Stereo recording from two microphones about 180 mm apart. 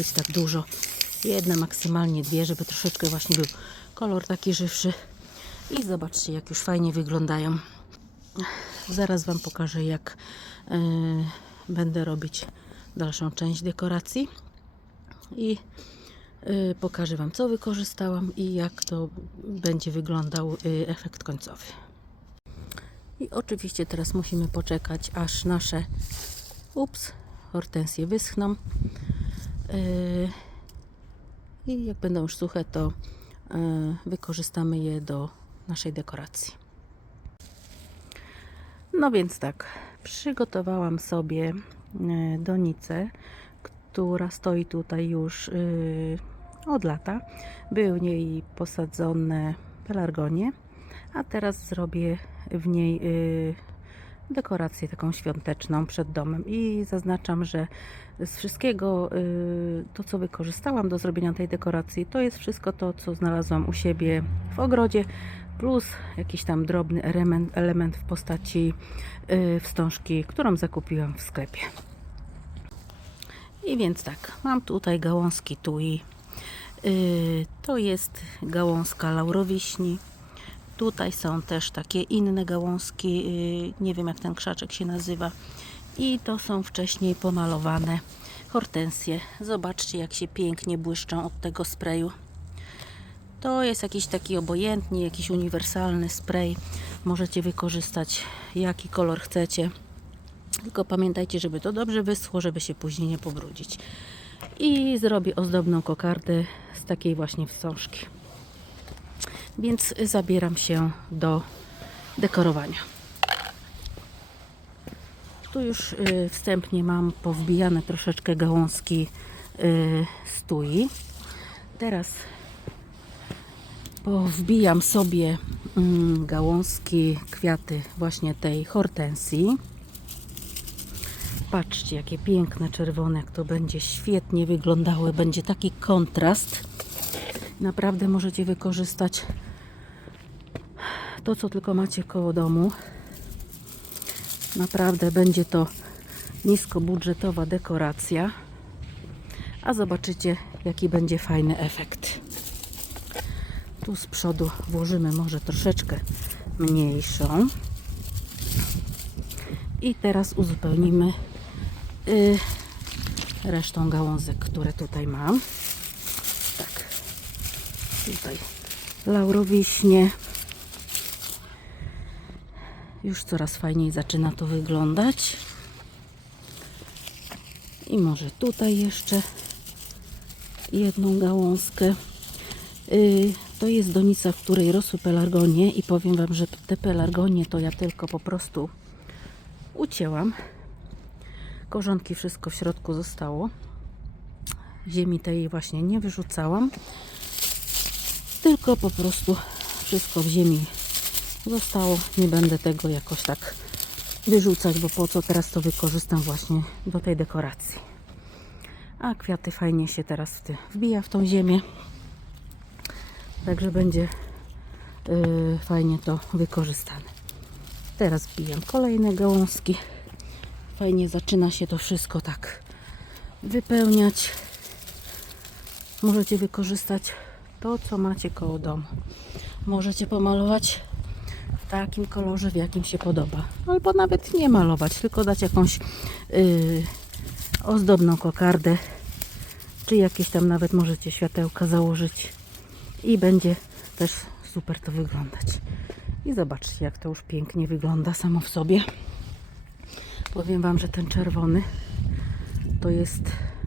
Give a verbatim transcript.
tak dużo. Jedna, maksymalnie dwie, żeby troszeczkę właśnie był kolor taki żywszy. I zobaczcie, jak już fajnie wyglądają. Zaraz Wam pokażę, jak yy, będę robić dalszą część dekoracji. I yy, pokażę Wam, co wykorzystałam i jak to będzie wyglądał yy, efekt końcowy. I oczywiście teraz musimy poczekać, aż nasze ups, hortensje wyschną. Yy, I jak będą już suche, to yy, wykorzystamy je do naszej dekoracji. No więc tak, przygotowałam sobie yy, donicę, która stoi tutaj już yy, od lata. Były w niej posadzone pelargonie, a teraz zrobię w niej yy, dekorację taką świąteczną przed domem i zaznaczam, że z wszystkiego yy, to, co wykorzystałam do zrobienia tej dekoracji, to jest wszystko to, co znalazłam u siebie w ogrodzie, plus jakiś tam drobny element, element w postaci yy, wstążki, którą zakupiłam w sklepie. I więc tak, mam tutaj gałązki tui. Yy, to jest gałązka laurowiśni. Tutaj są też takie inne gałązki, nie wiem jak ten krzaczek się nazywa. I to są wcześniej pomalowane hortensje. Zobaczcie, jak się pięknie błyszczą od tego sprayu. To jest jakiś taki obojętny, jakiś uniwersalny spray. Możecie wykorzystać jaki kolor chcecie. Tylko pamiętajcie, żeby to dobrze wyschło, żeby się później nie pobrudzić. I zrobię ozdobną kokardę z takiej właśnie wstążki. Więc zabieram się do dekorowania. Tu już y, wstępnie mam powbijane troszeczkę gałązki y, z tui. Teraz powbijam sobie y, gałązki, kwiaty właśnie tej hortensji. Patrzcie, jakie piękne czerwone, jak to będzie świetnie wyglądały. Będzie taki kontrast. Naprawdę możecie wykorzystać to, co tylko macie koło domu. Naprawdę będzie to niskobudżetowa dekoracja. A zobaczycie, jaki będzie fajny efekt. Tu z przodu włożymy może troszeczkę mniejszą. I teraz uzupełnimy y, resztą gałązek, które tutaj mam. Tak. Tutaj laurowiśnie. Już coraz fajniej zaczyna to wyglądać. I może tutaj jeszcze jedną gałązkę. Yy, to jest donica, w której rosły pelargonie i powiem Wam, że te pelargonie to ja tylko po prostu ucięłam. Korzonki, wszystko w środku zostało. Ziemi tej właśnie nie wyrzucałam. Tylko po prostu wszystko w ziemi zostało. Nie będę tego jakoś tak wyrzucać, bo po co, teraz to wykorzystam właśnie do tej dekoracji. A kwiaty fajnie się teraz wbija w tą ziemię. Także będzie yy, fajnie to wykorzystane. Teraz wbijam kolejne gałązki. Fajnie zaczyna się to wszystko tak wypełniać. Możecie wykorzystać to, co macie koło domu. Możecie pomalować w takim kolorze, w jakim się podoba. Albo nawet nie malować, tylko dać jakąś yy, ozdobną kokardę. Czy jakieś tam nawet możecie światełka założyć. I będzie też super to wyglądać. I zobaczcie, jak to już pięknie wygląda samo w sobie. Powiem Wam, że ten czerwony to jest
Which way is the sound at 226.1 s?
15° left (ahead or behind).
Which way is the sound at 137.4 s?
15° left (ahead or behind).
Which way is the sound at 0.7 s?
40° right (ahead or behind).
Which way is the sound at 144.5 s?
10° left (ahead or behind).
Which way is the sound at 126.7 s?
15° left (ahead or behind).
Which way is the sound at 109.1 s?
5° left (ahead or behind).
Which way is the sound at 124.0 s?
20° left (ahead or behind).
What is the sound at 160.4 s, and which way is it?
Speech, 25° left (ahead or behind).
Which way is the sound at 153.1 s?
20° left (ahead or behind).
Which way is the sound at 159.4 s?
10° left (ahead or behind).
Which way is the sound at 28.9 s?
Centre (ahead or behind).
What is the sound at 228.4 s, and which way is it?
Speech, 20° left (ahead or behind).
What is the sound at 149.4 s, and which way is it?
Speech, 10° left (ahead or behind).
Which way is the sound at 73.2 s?
5° left (ahead or behind).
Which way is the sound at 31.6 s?
Centre (ahead or behind).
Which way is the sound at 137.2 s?
5° left (ahead or behind).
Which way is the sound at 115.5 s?
10° left (ahead or behind).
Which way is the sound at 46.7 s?
5° left (ahead or behind).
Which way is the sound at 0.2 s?
50° right (ahead or behind).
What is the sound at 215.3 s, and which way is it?
A woman's voice, 20° left (ahead or behind).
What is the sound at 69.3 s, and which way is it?
Speech, 5° left (ahead or behind).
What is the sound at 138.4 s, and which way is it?
Speech, 20° left (ahead or behind).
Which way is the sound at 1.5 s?
15° right (ahead or behind).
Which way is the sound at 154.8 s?
20° left (ahead or behind).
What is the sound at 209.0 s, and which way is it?
A woman's voice, 10° left (ahead or behind).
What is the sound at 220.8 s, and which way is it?
Speech, 40° left (ahead or behind).